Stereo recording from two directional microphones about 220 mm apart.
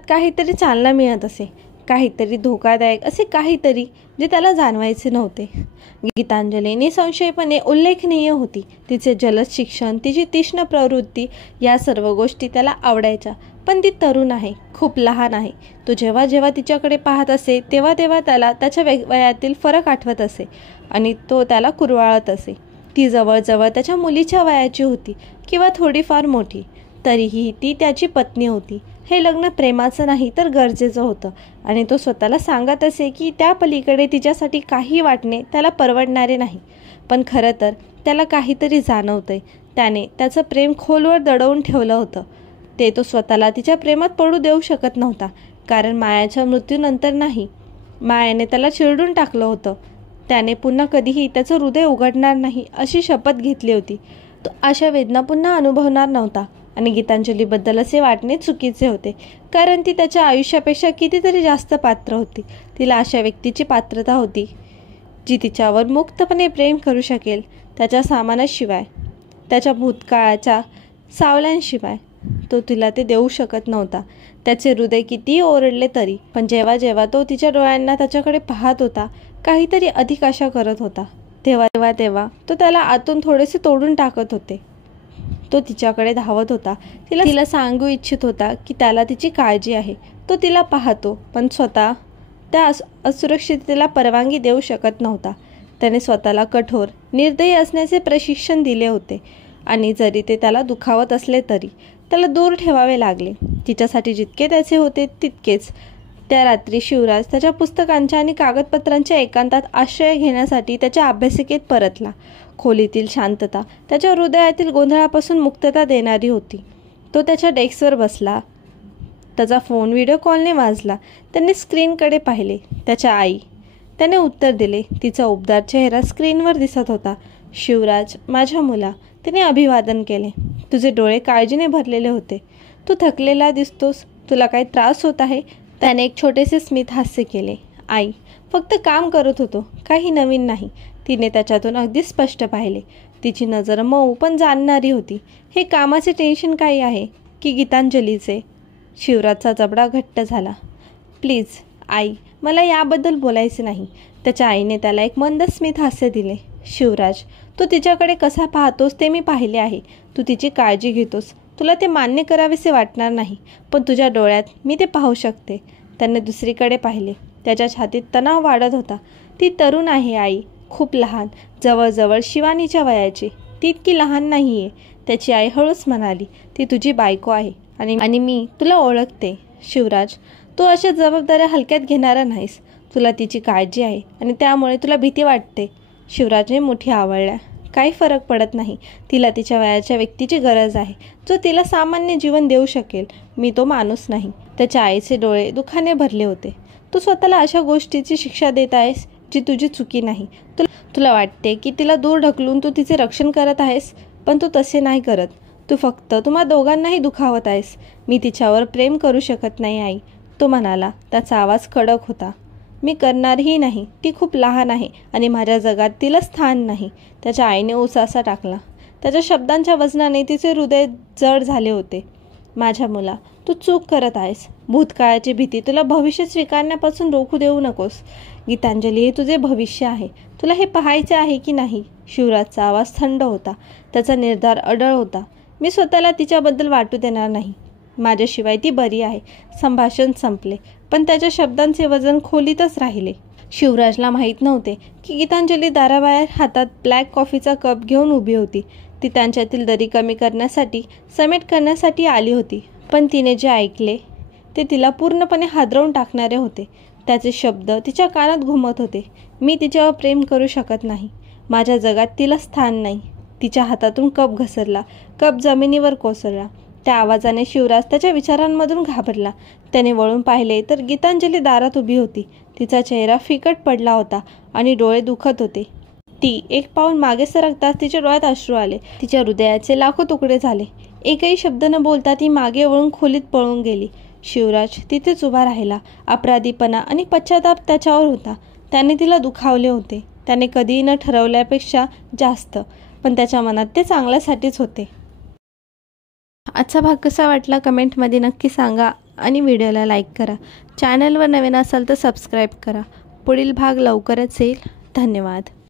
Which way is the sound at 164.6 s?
35° left (ahead or behind).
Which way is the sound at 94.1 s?
35° left (ahead or behind).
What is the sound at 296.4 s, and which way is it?
A woman's voice, 40° left (ahead or behind).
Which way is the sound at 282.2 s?
35° left (ahead or behind).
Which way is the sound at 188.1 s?
35° left (ahead or behind).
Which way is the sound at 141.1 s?
35° left (ahead or behind).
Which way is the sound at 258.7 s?
30° left (ahead or behind).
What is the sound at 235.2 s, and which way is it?
A woman's voice, 35° left (ahead or behind).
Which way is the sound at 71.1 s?
35° left (ahead or behind).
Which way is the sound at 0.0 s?
35° left (ahead or behind).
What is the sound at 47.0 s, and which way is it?
A woman's voice, 35° left (ahead or behind).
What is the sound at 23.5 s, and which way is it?
A woman's voice, 35° left (ahead or behind).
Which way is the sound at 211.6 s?
35° left (ahead or behind).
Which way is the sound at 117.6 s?
35° left (ahead or behind).